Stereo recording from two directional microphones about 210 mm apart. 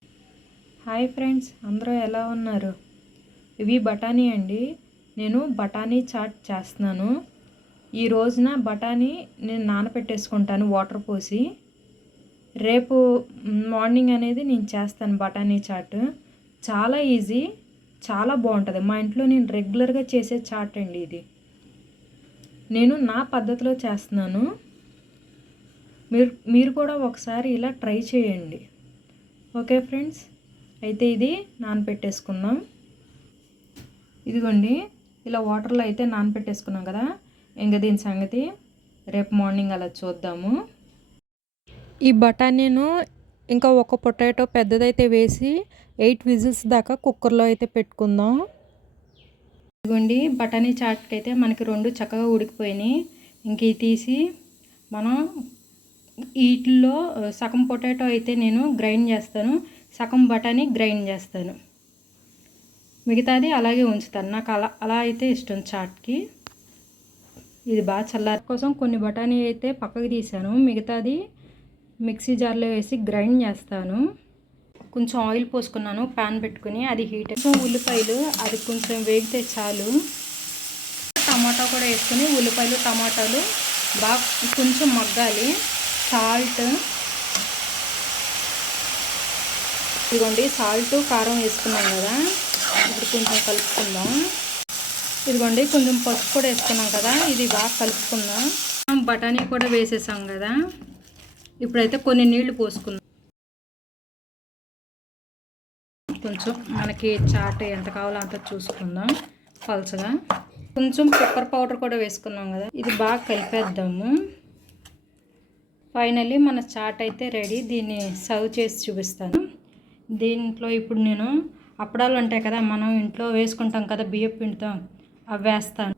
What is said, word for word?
Hi friends, అందరూ ఎలా ఉన్నారు? ఇవి బఠానీ అండి. నేను బఠానీ చాట్ చేస్తున్నాను. ఈ రోజున బఠానీ నేను నానబెట్టేసుకుంటాను వాటర్ పోసి. రేపు మార్నింగ్ అనేది నేను చేస్తాను బఠానీ చాట్. చాలా ఈజీ, చాలా బాగుంటుంది. మా ఇంట్లో నేను రెగ్యులర్గా చేసే చాట్ అండి ఇది. నేను నా పద్ధతిలో చేస్తున్నాను. మీరు మీరు కూడా ఒకసారి ఇలా ట్రై చేయండి. ఓకే ఫ్రెండ్స్, అయితే ఇది నానబెట్టేసుకుందాం. ఇదిగోండి, ఇలా వాటర్లో అయితే నానబెట్టేసుకున్నాం కదా. ఇంకా దీని సంగతి రేపు మార్నింగ్ అలా చూద్దాము. ఈ బఠానీను ఇంకా ఒక పొటాటో పెద్దదైతే వేసి ఎయిట్ విజిల్స్ దాకా కుక్కర్లో అయితే పెట్టుకుందాం. ఇదిగోండి, బఠానీ చాట్కి అయితే మనకి రెండు చక్కగా ఉడికిపోయినాయి. ఇంక ఇవి తీసి మనం వీటిల్లో సగం పొటాటో అయితే నేను గ్రైండ్ చేస్తాను, సగం బఠానీ గ్రైండ్ చేస్తాను, మిగతాది అలాగే ఉంచుతాను. నాకు అలా అలా అయితే ఇష్టం చాట్కి. ఇది బాగా చల్లారి కోసం కొన్ని బఠానీ అయితే పక్కకు తీసాను, మిగతాది మిక్సీ జార్లో వేసి గ్రైండ్ చేస్తాను. కొంచెం ఆయిల్ పోసుకున్నాను, ప్యాన్ పెట్టుకుని అది హీట్. కొంచెం ఉల్లిపాయలు అది కొంచెం వేగితే చాలు. టమాటా కూడా వేసుకుని ఉల్లిపాయలు టమాటాలు బాగా కొంచెం మగ్గాలి. సాల్ట్, ఇదిగోండి సాల్ట్ కారం వేసుకున్నాం కదా, ఇప్పుడు కొంచెం కలుపుకుందాం. ఇదిగోండి కొంచెం పసుపు కూడా వేసుకున్నాం కదా, ఇది బాగా కలుపుకుందాం. బఠానీ కూడా వేసేసాం కదా, ఇప్పుడైతే కొన్ని నీళ్లు పోసుకుందాం. కొంచెం మనకి చాట్ ఎంత కావాలో అంత చూసుకుందాం పల్చగా. కొంచెం పెప్పర్ పౌడర్ కూడా వేసుకున్నాం కదా, ఇది బాగా కలిపేద్దాము. ఫైనల్లీ మన చాట్ అయితే రెడీ. దీన్ని సర్వ్ చేసి చూపిస్తాను. దీంట్లో ఇప్పుడు నేను అప్పడాలు ఉంటాయి కదా, మనం ఇంట్లో వేసుకుంటాం కదా బియ్యం పిండితో, అవి వేస్తాను.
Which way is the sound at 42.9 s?
50° right (ahead or behind).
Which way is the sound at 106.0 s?
5° right (ahead or behind).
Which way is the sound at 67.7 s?
5° left (ahead or behind).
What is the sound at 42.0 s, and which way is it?
Speech, 50° right (ahead or behind).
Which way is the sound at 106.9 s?
5° right (ahead or behind).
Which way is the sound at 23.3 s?
Centre (ahead or behind).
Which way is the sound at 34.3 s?
5° right (ahead or behind).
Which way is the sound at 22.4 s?
Centre (ahead or behind).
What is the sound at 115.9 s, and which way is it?
A woman's voice, centre (ahead or behind).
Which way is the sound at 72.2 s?
10° left (ahead or behind).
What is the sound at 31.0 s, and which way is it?
Speech, centre (ahead or behind).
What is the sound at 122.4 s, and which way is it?
Speech, 5° left (ahead or behind).